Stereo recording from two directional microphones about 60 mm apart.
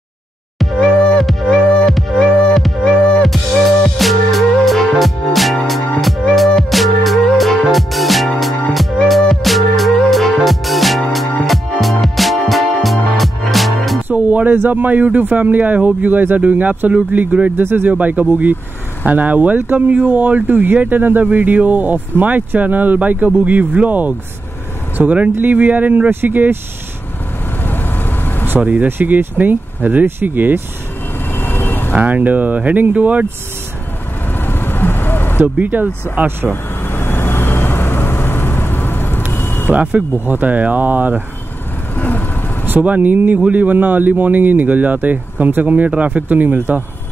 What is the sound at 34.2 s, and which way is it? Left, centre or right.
Vehicle, left.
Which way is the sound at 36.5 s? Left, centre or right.
Left.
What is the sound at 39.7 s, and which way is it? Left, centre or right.
Speech, right.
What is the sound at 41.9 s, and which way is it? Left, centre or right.
Vehicle, left.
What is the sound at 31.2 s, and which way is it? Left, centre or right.
Vehicle, left.